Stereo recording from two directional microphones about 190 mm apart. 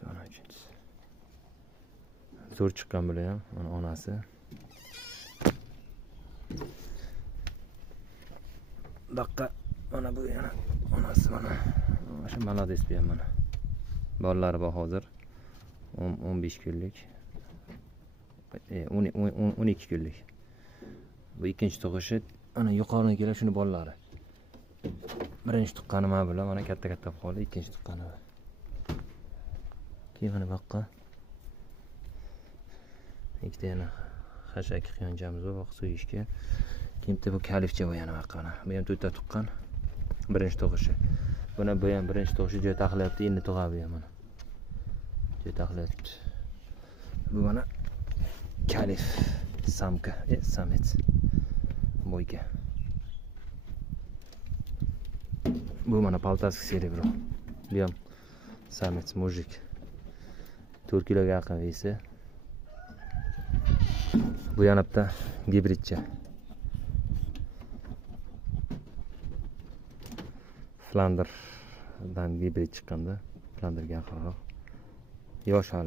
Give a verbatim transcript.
Mana uchinchisi. Zo'r chiqqan bular ham, mana onasi. Baqqa mana bu yana onasi mana. O'sha malades bu ham mana. Bolalari bor hozir. o'n besh kunlik. E o'n ikki kunlik. Bu ikkinchi tug'ishi, ana yuqoriga kelib shuni bolalari. Birinchi tuqqani mana bular, mana katta-katta bo'lib qoldi, ikkinchi tuqqani. Keyin mana baqqa. Ikkita yana xashak qiyonchamiz bor, so'yishga. Keyin bu kalifcha bu yana baqqa mana. Bu ham to'rtta tuqqan. Birinchi tug'ishi. Buni bu ham birinchi tug'ishi joy taxlayapti, endi tug'abi ham mana. Joy taxlayapti. Bu mana kalif samka, e, samец. Boyka. Bu mana poltarskiy serebro. Bu ham samец, mujik. to'rt kiloga yaqin vesi. Bu yana bitta gibridcha. Flanderdan gibrid chiqqanda, Flanderga yaqinroq. Yosh hali.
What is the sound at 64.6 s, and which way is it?
Speech, 10° right (ahead or behind).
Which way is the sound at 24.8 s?
40° right (ahead or behind).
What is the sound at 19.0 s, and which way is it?
Speech, centre (ahead or behind).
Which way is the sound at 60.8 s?
5° right (ahead or behind).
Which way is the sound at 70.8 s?
10° right (ahead or behind).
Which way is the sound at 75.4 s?
15° right (ahead or behind).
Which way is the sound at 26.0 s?
10° right (ahead or behind).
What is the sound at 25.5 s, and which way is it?
Speech, 30° right (ahead or behind).